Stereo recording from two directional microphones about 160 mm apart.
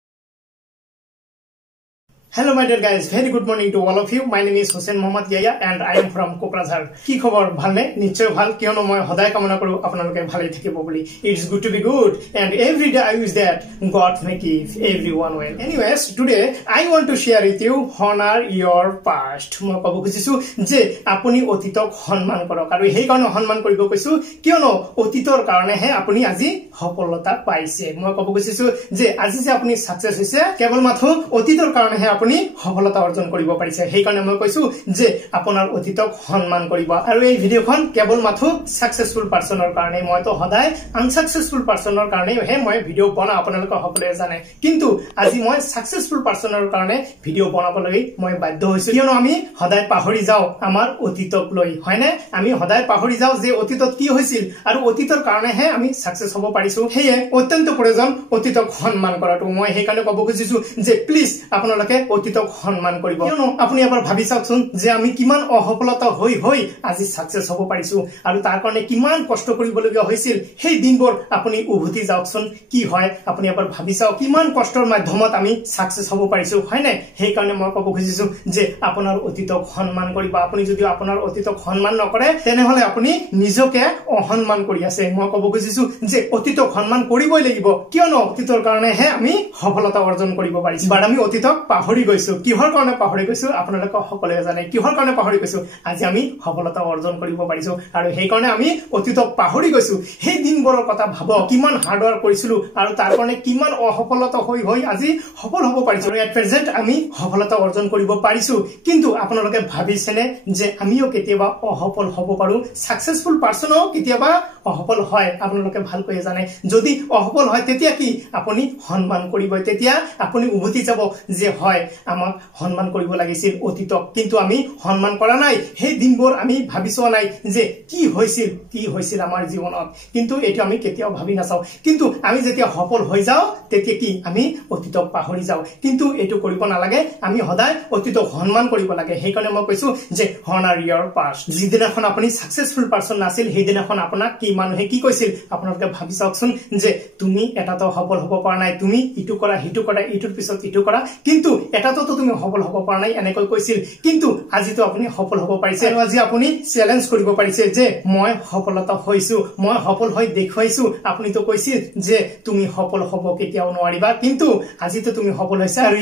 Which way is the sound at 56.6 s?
20° left (ahead or behind).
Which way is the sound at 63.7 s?
20° left (ahead or behind).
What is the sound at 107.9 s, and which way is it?
Speech, 20° left (ahead or behind).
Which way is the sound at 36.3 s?
20° left (ahead or behind).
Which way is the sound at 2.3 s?
20° left (ahead or behind).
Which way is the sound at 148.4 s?
20° left (ahead or behind).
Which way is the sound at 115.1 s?
20° left (ahead or behind).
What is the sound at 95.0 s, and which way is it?
Speech, 20° left (ahead or behind).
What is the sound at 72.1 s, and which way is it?
Speech, 20° left (ahead or behind).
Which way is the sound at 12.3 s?
20° left (ahead or behind).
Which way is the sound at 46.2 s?
20° left (ahead or behind).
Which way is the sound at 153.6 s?
20° left (ahead or behind).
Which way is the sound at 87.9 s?
15° left (ahead or behind).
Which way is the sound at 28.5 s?
20° left (ahead or behind).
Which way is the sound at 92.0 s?
20° left (ahead or behind).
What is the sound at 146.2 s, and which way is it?
Speech, 15° left (ahead or behind).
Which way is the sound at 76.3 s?
15° left (ahead or behind).